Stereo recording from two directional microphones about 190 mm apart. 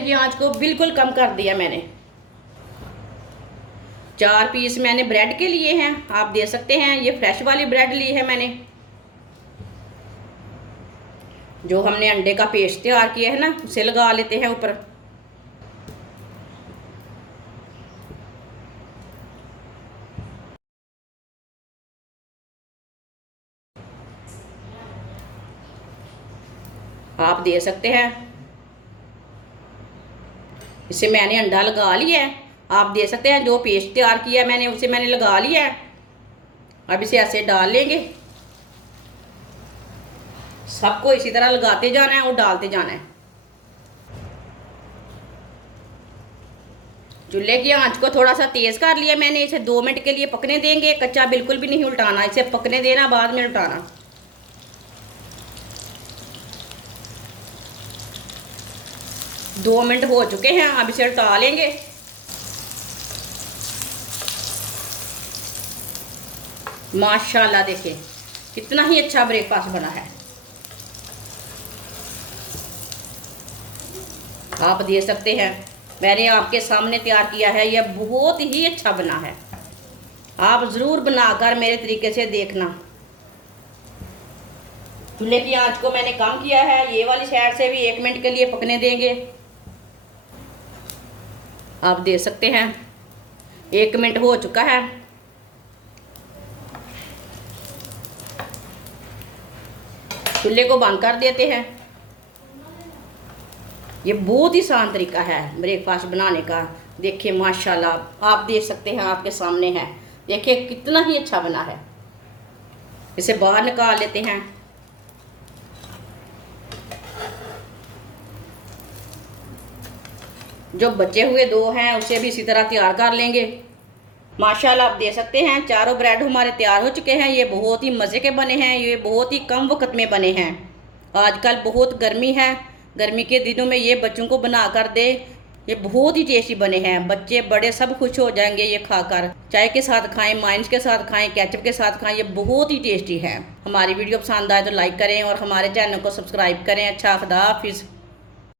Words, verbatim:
की आंच को बिल्कुल कम कर दिया मैंने। चार पीस मैंने ब्रेड के लिए हैं, आप दे सकते हैं। ये फ्रेश वाली ब्रेड ली है मैंने। जो हमने अंडे का पेस्ट तैयार किया है ना, उसे लगा लेते हैं ऊपर। आप दे सकते हैं। इसे मैंने अंडा लगा लिया है, आप दे सकते हैं। जो पेस्ट तैयार किया मैंने उसे मैंने लगा लिया है। अब इसे ऐसे डाल लेंगे। सबको इसी तरह लगाते जाना है और डालते जाना है। चूल्हे की आंच को थोड़ा सा तेज कर लिया मैंने। इसे दो मिनट के लिए पकने देंगे। कच्चा बिल्कुल भी नहीं उल्टाना, इसे पकने देना, बाद में उल्टाना। दो मिनट हो चुके हैं, अब इसे उल्टा लेंगे। माशाल्लाह देखिए कितना ही अच्छा ब्रेकफास्ट बना है। आप दे सकते हैं। मैंने आपके सामने तैयार किया है, यह बहुत ही अच्छा बना है। आप ज़रूर बनाकर मेरे तरीके से देखना। चूल्हे की आंच को मैंने कम किया है। ये वाली साइड से भी एक मिनट के लिए पकने देंगे। आप दे सकते हैं। एक मिनट हो चुका है। चूल्हे को बंद कर देते हैं। ये बहुत ही आसान तरीका है ब्रेकफास्ट बनाने का। देखिए माशाल्लाह, आप देख सकते हैं, आपके सामने है। देखिए कितना ही अच्छा बना है। इसे बाहर निकाल लेते हैं। जो बचे हुए दो हैं उसे भी इसी तरह तैयार कर लेंगे। माशाल्लाह आप दे सकते हैं, चारों ब्रेड हमारे तैयार हो चुके हैं। ये बहुत ही मज़े के बने हैं। ये बहुत ही कम वक्त में बने हैं। आजकल बहुत गर्मी है, गर्मी के दिनों में ये बच्चों को बना कर दे। ये बहुत ही टेस्टी बने हैं। बच्चे बड़े सब खुश हो जाएंगे ये खाकर। चाय के साथ खाएं, माइन्स के साथ खाएं, केचप के साथ खाएं। ये बहुत ही टेस्टी है। हमारी वीडियो पसंद आए तो लाइक करें और हमारे चैनल को सब्सक्राइब करें। अच्छा, खुदा हाफिज़।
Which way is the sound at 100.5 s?
45° right (ahead or behind).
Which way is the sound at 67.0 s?
50° right (ahead or behind).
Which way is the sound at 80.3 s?
45° right (ahead or behind).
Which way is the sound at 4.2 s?
50° right (ahead or behind).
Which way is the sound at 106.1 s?
50° right (ahead or behind).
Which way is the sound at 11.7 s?
50° right (ahead or behind).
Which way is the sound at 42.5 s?
50° right (ahead or behind).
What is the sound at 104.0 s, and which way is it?
A woman's voice, 50° right (ahead or behind).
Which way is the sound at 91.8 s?
50° right (ahead or behind).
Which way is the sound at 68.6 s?
50° right (ahead or behind).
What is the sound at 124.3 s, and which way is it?
A woman's voice, 35° right (ahead or behind).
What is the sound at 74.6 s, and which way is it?
A woman's voice, 50° right (ahead or behind).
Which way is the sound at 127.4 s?
50° right (ahead or behind).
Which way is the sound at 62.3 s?
5° left (ahead or behind).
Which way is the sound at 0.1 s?
50° right (ahead or behind).